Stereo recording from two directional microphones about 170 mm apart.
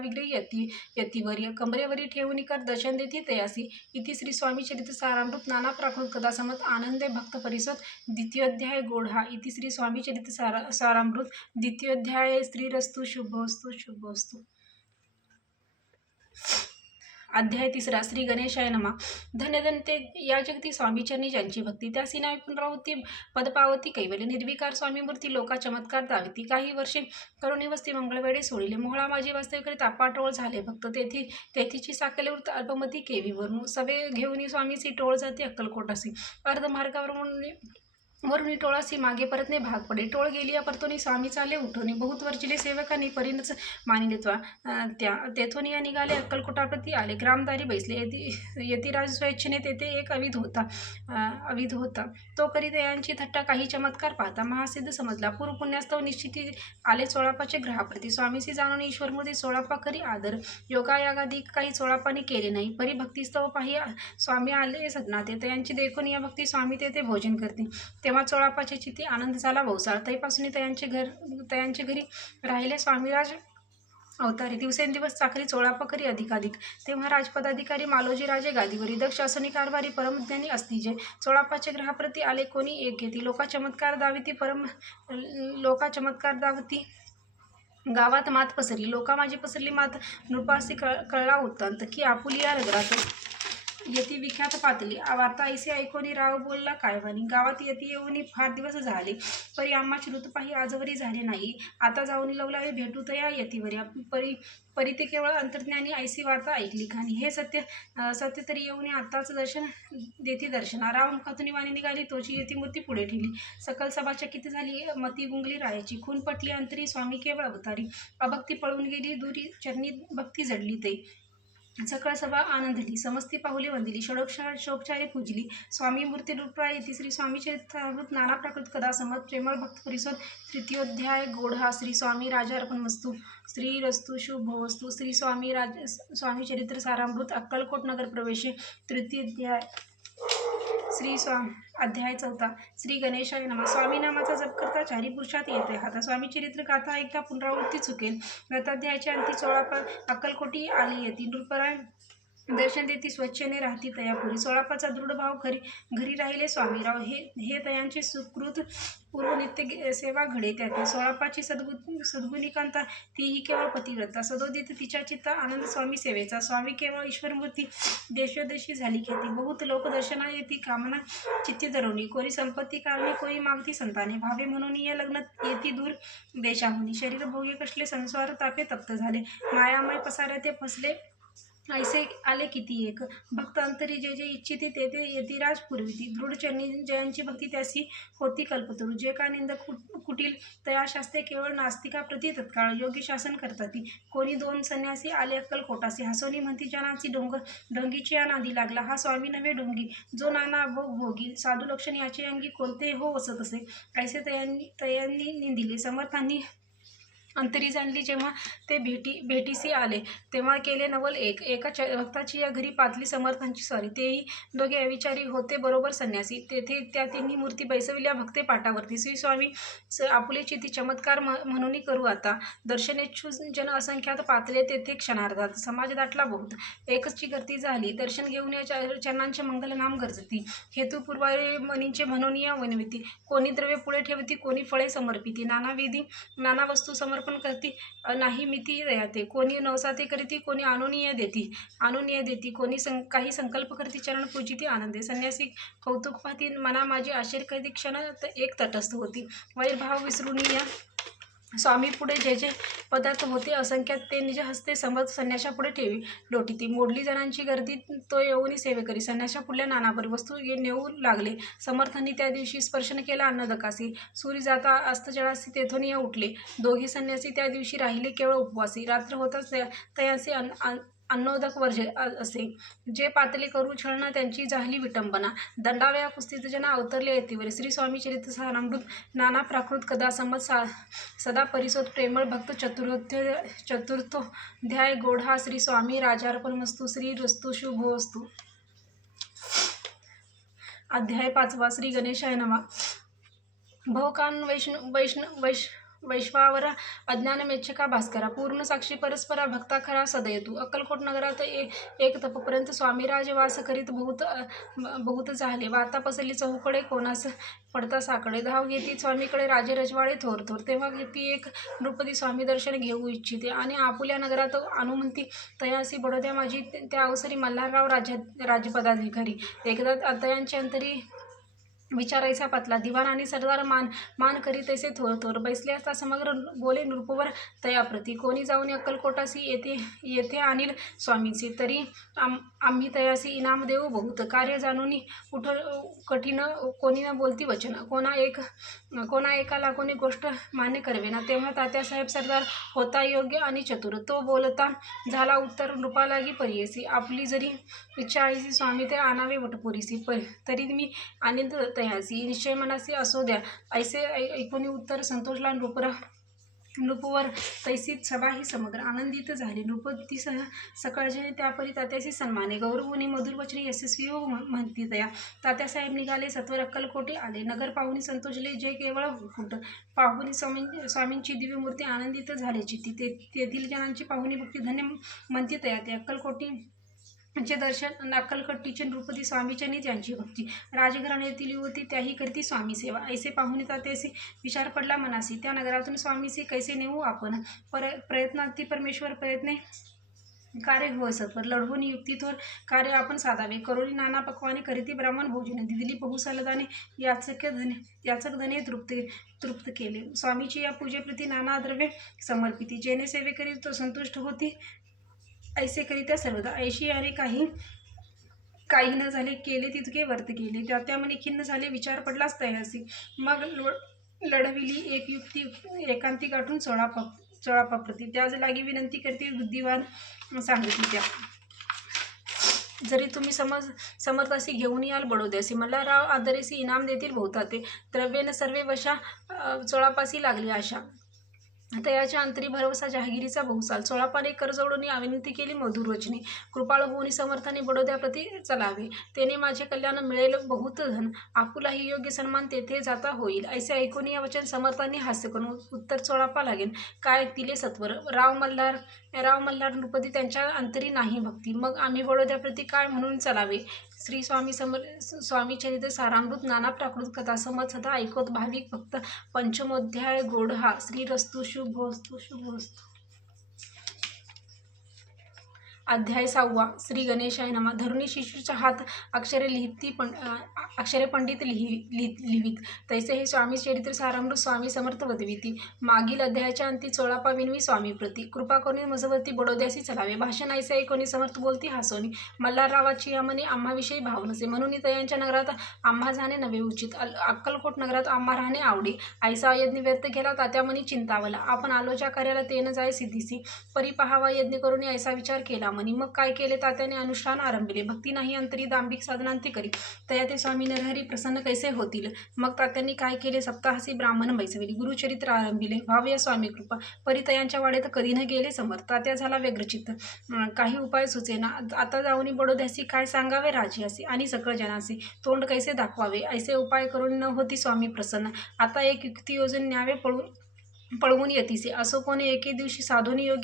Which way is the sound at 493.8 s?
25° right (ahead or behind).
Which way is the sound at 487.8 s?
20° right (ahead or behind).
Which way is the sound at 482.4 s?
20° right (ahead or behind).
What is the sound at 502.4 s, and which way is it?
A woman's voice, 10° right (ahead or behind).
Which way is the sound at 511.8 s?
15° right (ahead or behind).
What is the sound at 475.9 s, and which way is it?
A woman's voice, 20° right (ahead or behind).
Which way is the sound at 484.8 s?
25° right (ahead or behind).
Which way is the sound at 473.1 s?
20° right (ahead or behind).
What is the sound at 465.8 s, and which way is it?
A woman's voice, 20° right (ahead or behind).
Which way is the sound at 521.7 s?
10° right (ahead or behind).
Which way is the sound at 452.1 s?
25° right (ahead or behind).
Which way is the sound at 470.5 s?
20° right (ahead or behind).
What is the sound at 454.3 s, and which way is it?
A woman's voice, 25° right (ahead or behind).